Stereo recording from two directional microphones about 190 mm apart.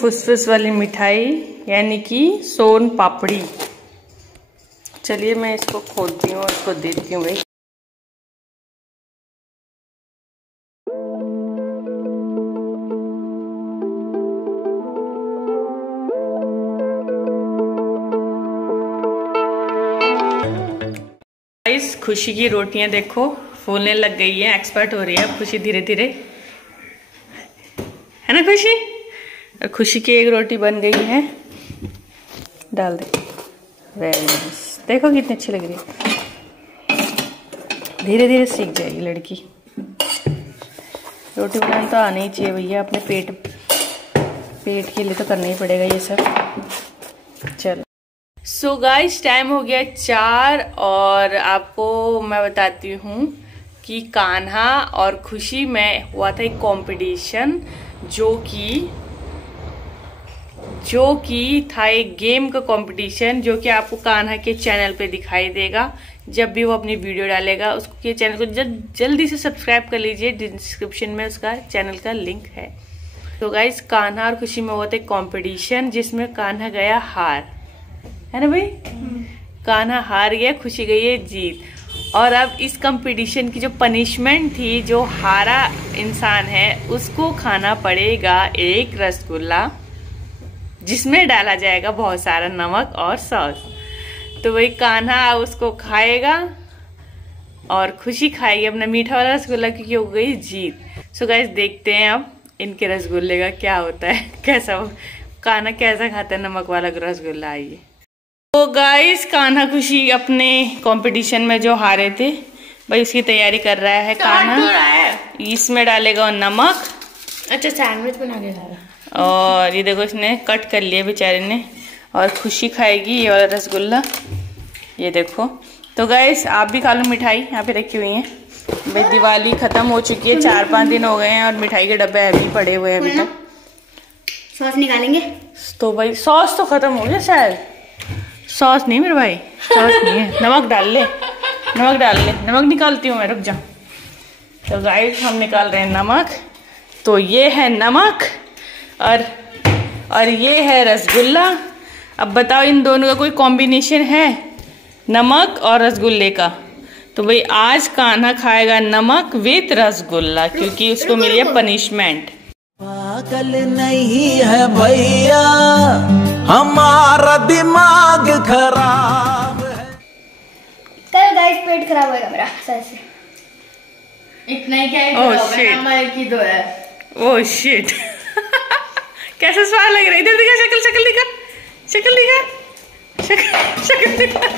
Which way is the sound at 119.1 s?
Centre (ahead or behind).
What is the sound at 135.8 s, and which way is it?
A woman's voice, 10° right (ahead or behind).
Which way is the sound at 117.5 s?
40° right (ahead or behind).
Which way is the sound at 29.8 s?
15° right (ahead or behind).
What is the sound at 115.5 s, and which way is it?
A woman's voice, 5° right (ahead or behind).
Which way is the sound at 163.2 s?
Centre (ahead or behind).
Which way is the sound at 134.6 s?
75° right (ahead or behind).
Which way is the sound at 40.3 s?
45° right (ahead or behind).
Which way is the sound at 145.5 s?
15° right (ahead or behind).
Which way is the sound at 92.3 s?
5° right (ahead or behind).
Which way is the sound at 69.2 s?
5° right (ahead or behind).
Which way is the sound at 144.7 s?
30° right (ahead or behind).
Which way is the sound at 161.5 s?
5° right (ahead or behind).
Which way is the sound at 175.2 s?
10° right (ahead or behind).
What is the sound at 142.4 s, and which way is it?
A woman's voice, 20° right (ahead or behind).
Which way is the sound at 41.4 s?
5° left (ahead or behind).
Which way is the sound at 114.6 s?
25° right (ahead or behind).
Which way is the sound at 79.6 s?
Centre (ahead or behind).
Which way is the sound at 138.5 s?
15° right (ahead or behind).